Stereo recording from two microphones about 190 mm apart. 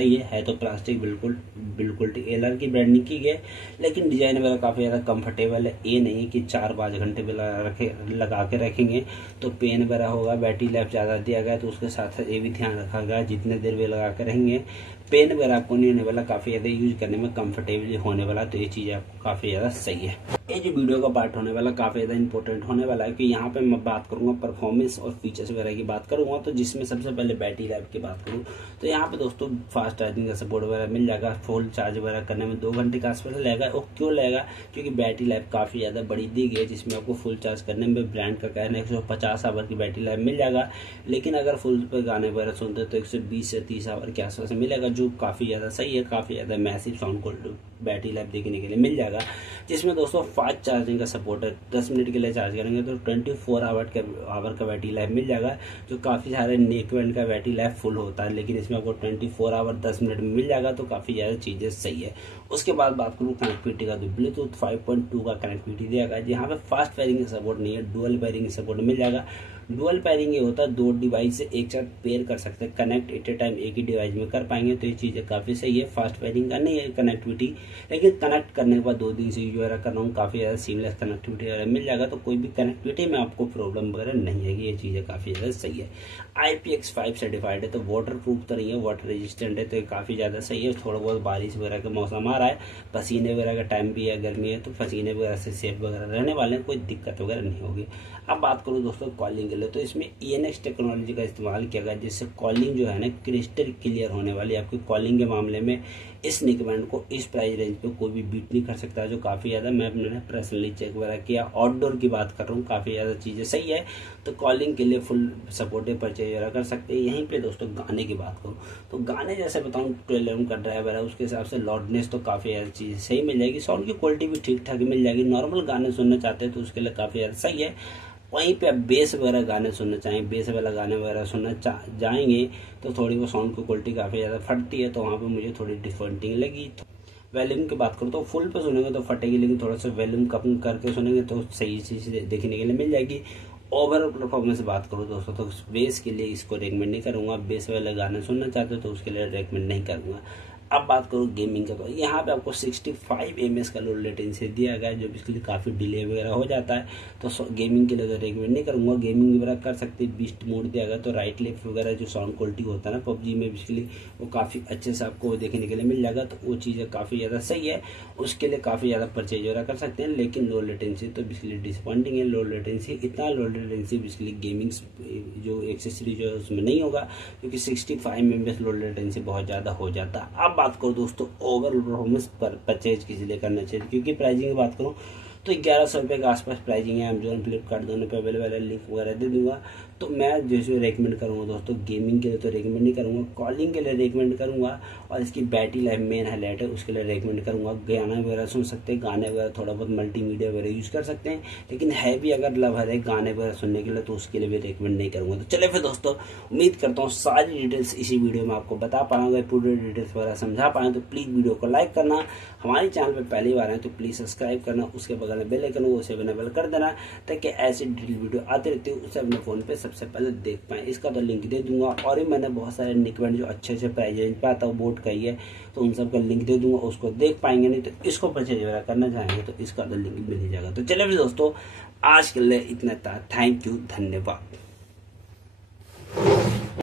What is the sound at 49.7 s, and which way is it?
Speech, 35° right (ahead or behind).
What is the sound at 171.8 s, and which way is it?
A man's voice, 35° right (ahead or behind).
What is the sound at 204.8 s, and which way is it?
Speech, 35° right (ahead or behind).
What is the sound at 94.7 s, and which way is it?
Speech, 35° right (ahead or behind).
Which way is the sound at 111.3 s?
30° right (ahead or behind).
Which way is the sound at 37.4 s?
35° right (ahead or behind).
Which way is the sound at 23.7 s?
35° right (ahead or behind).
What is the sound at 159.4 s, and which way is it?
Speech, 35° right (ahead or behind).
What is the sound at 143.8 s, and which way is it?
Speech, 30° right (ahead or behind).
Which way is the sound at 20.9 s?
35° right (ahead or behind).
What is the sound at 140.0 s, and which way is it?
A man's voice, 35° right (ahead or behind).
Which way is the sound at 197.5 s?
35° right (ahead or behind).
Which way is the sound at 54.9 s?
35° right (ahead or behind).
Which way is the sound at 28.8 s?
35° right (ahead or behind).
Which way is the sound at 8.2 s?
35° right (ahead or behind).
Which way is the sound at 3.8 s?
30° right (ahead or behind).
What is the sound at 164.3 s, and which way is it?
Speech, 35° right (ahead or behind).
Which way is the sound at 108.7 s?
35° right (ahead or behind).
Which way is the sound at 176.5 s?
35° right (ahead or behind).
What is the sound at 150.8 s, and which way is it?
Speech, 30° right (ahead or behind).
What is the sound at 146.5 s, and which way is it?
Speech, 35° right (ahead or behind).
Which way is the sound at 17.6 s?
30° right (ahead or behind).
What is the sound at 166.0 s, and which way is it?
A man's voice, 35° right (ahead or behind).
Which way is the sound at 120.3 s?
30° right (ahead or behind).